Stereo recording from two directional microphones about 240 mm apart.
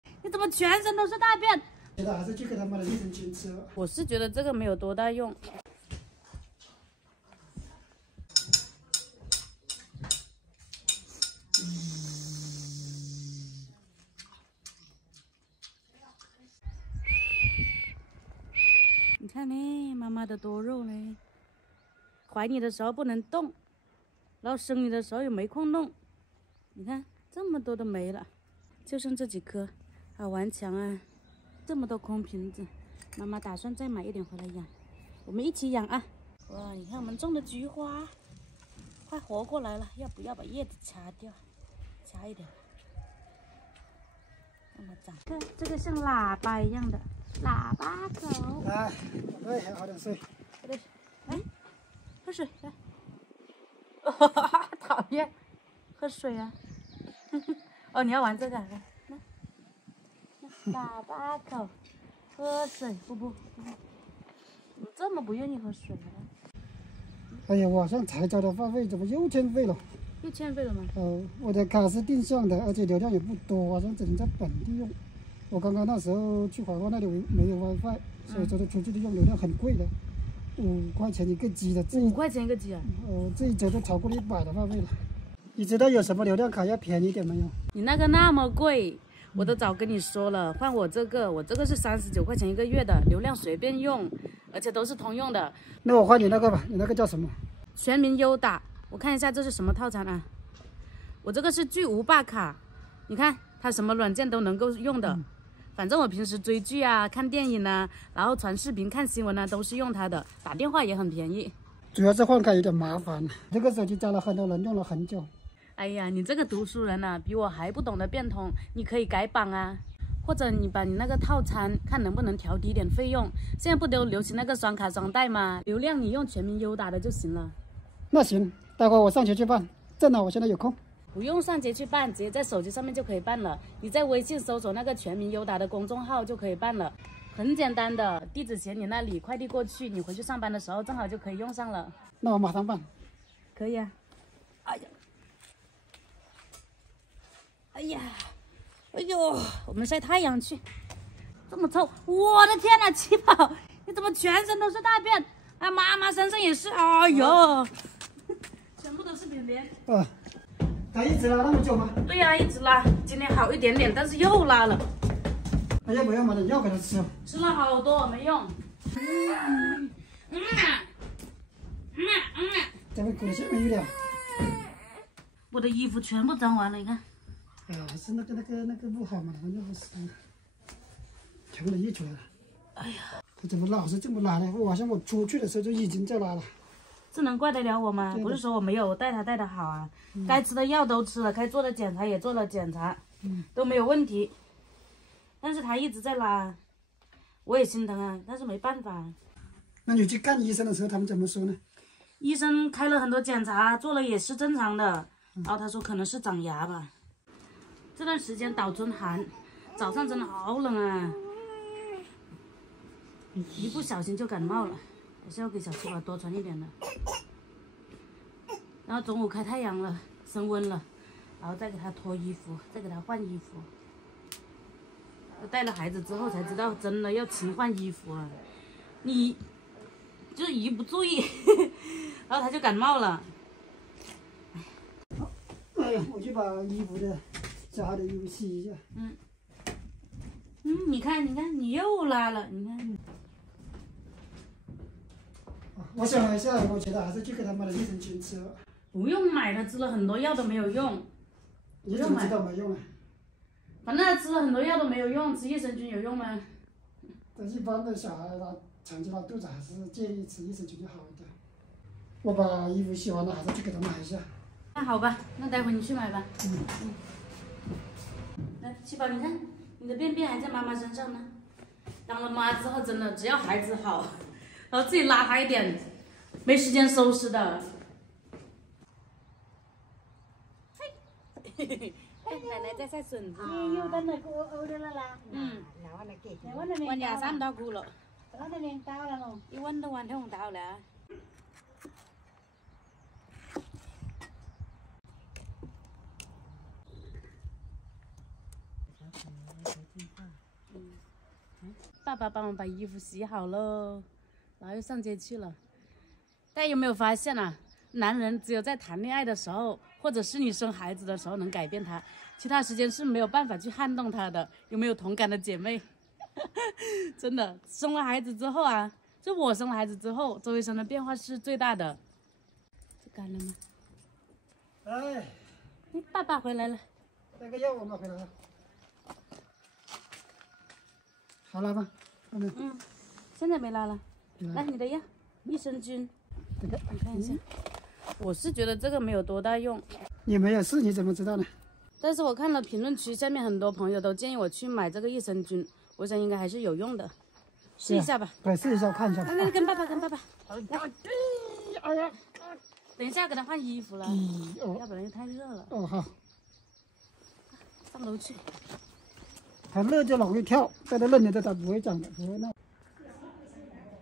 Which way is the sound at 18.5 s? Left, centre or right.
Centre.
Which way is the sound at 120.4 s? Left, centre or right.
Centre.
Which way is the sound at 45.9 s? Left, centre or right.
Centre.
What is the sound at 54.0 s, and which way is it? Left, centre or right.
A woman's voice, centre.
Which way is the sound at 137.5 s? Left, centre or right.
Centre.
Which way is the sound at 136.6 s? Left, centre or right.
Right.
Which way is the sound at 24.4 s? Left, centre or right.
Centre.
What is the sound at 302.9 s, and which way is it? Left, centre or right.
Speech, centre.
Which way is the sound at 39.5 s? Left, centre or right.
Right.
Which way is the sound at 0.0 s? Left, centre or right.
Centre.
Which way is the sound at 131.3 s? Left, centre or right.
Right.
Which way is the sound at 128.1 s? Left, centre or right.
Centre.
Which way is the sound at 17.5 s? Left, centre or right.
Centre.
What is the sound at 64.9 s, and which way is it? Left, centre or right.
Speech, centre.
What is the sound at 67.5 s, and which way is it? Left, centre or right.
Speech, centre.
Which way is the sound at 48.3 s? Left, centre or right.
Centre.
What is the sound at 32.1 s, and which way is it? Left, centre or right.
Speech, centre.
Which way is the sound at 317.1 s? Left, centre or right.
Centre.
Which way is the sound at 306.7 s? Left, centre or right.
Centre.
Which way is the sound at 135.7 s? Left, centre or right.
Centre.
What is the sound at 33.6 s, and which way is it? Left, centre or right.
Speech, right.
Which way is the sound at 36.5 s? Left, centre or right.
Right.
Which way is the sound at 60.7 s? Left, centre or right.
Centre.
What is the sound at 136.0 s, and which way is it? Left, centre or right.
A woman's voice, right.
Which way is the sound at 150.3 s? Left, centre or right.
Centre.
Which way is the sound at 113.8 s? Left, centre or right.
Centre.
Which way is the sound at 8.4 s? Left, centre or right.
Right.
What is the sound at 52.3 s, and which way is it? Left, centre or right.
Speech, centre.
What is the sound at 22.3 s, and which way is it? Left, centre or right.
Speech, centre.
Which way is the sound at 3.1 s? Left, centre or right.
Centre.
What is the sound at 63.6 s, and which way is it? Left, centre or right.
Insect, left.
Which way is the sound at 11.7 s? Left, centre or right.
Centre.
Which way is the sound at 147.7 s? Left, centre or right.
Centre.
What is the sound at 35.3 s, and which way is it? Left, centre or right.
Speech, centre.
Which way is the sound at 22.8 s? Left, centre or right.
Centre.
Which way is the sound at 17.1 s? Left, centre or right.
Centre.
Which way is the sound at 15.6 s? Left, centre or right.
Centre.